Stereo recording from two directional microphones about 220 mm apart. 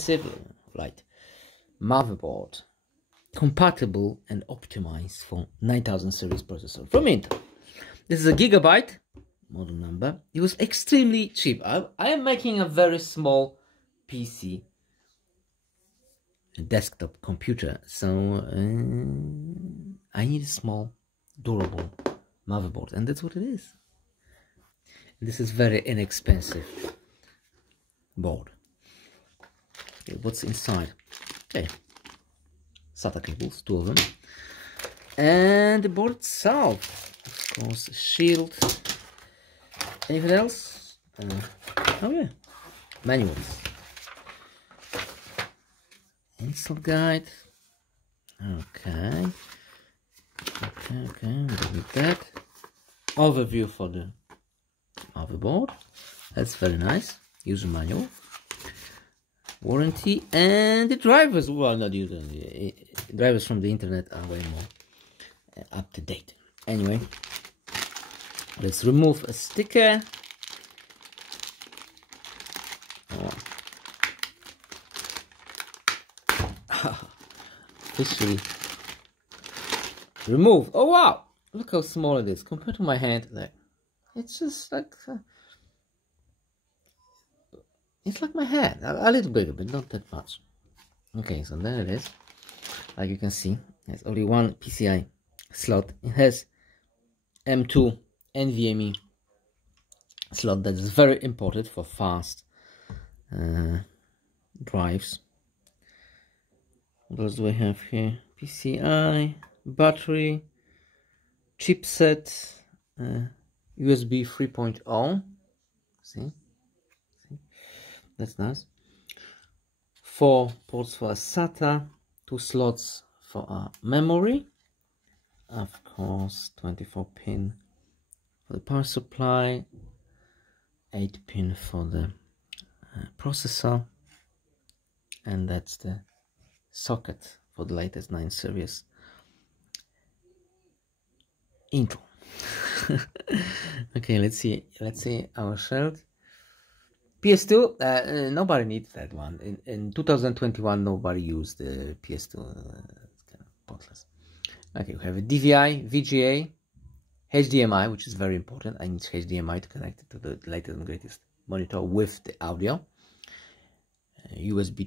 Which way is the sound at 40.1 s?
50° left (ahead or behind).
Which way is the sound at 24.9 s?
50° left (ahead or behind).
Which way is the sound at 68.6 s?
35° left (ahead or behind).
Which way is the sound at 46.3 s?
50° left (ahead or behind).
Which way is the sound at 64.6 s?
30° left (ahead or behind).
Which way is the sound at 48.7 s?
40° left (ahead or behind).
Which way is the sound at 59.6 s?
45° left (ahead or behind).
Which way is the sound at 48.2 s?
45° left (ahead or behind).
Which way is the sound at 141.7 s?
45° left (ahead or behind).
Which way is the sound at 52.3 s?
5° left (ahead or behind).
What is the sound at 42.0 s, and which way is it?
Speech, 45° left (ahead or behind).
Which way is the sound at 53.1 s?
35° left (ahead or behind).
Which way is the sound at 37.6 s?
45° left (ahead or behind).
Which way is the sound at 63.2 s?
45° left (ahead or behind).